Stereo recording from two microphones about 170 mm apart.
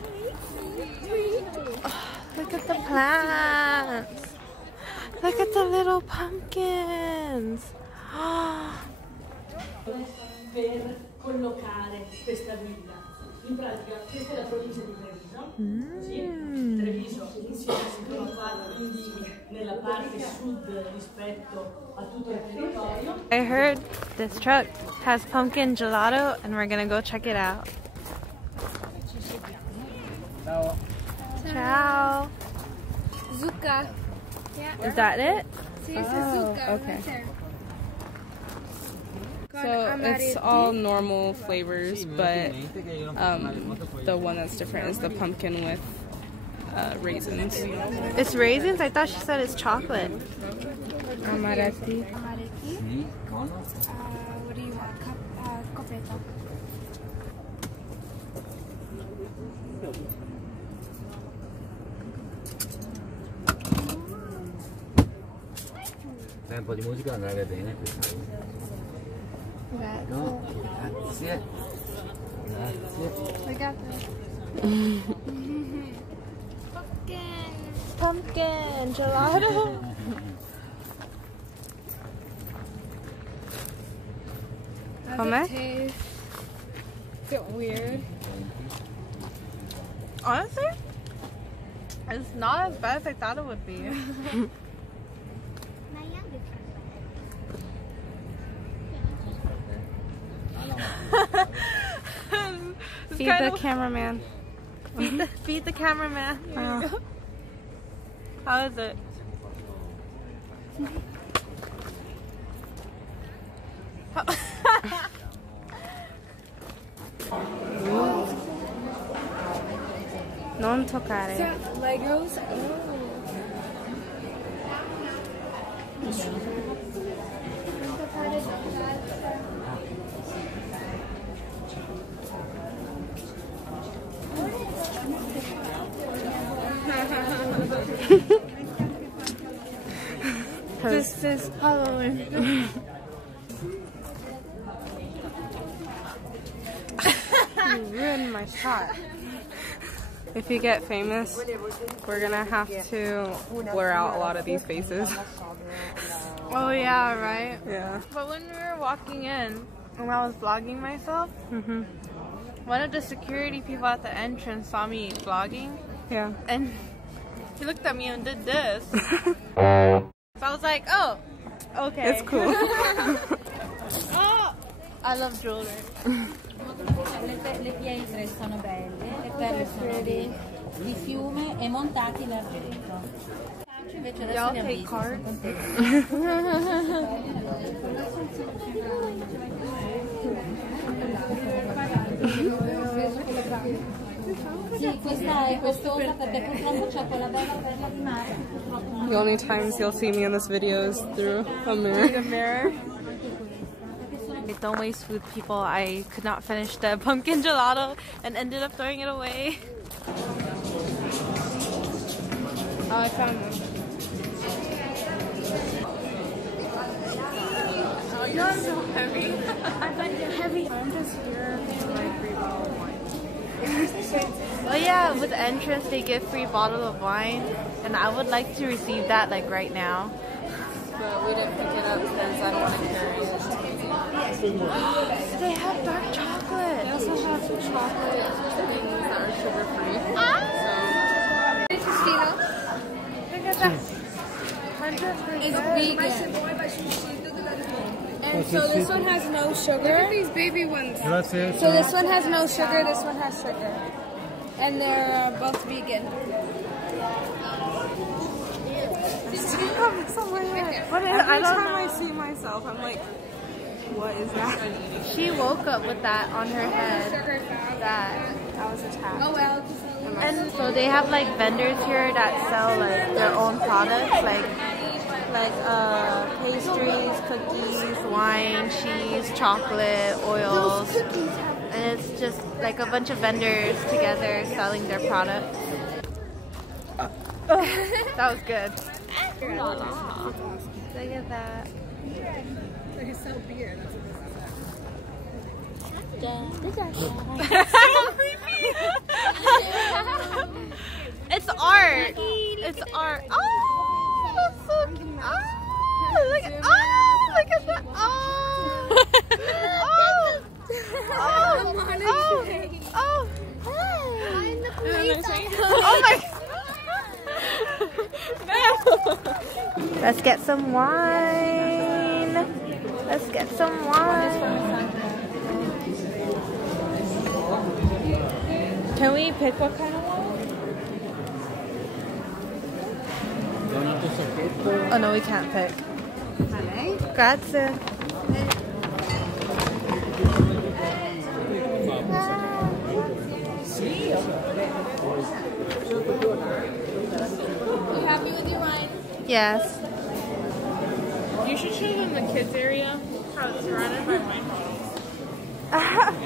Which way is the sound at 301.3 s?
Centre (ahead or behind).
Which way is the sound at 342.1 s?
20° right (ahead or behind).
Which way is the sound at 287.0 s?
10° right (ahead or behind).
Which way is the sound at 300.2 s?
Centre (ahead or behind).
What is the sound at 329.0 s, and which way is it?
A woman's voice, 30° right (ahead or behind).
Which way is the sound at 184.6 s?
10° right (ahead or behind).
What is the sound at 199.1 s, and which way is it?
A woman's voice, 20° right (ahead or behind).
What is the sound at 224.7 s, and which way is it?
A woman's voice, centre (ahead or behind).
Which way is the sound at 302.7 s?
Centre (ahead or behind).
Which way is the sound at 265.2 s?
10° left (ahead or behind).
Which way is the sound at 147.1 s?
60° right (ahead or behind).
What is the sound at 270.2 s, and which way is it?
A woman's voice, 5° left (ahead or behind).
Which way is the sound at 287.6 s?
55° right (ahead or behind).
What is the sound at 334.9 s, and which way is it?
Speech, 25° right (ahead or behind).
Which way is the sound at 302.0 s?
45° left (ahead or behind).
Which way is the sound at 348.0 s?
30° left (ahead or behind).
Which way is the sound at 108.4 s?
10° right (ahead or behind).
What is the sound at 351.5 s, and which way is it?
A woman's voice, 45° left (ahead or behind).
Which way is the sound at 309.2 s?
50° left (ahead or behind).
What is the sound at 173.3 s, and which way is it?
Music, 10° right (ahead or behind).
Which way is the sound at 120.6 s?
Centre (ahead or behind).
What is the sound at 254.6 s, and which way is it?
A woman's voice, 25° right (ahead or behind).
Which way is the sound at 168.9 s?
10° right (ahead or behind).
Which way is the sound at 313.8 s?
20° left (ahead or behind).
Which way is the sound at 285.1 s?
5° right (ahead or behind).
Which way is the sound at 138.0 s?
5° right (ahead or behind).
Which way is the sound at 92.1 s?
5° right (ahead or behind).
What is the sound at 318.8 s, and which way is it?
Vehicle, 25° left (ahead or behind).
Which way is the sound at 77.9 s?
30° right (ahead or behind).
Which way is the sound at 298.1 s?
45° left (ahead or behind).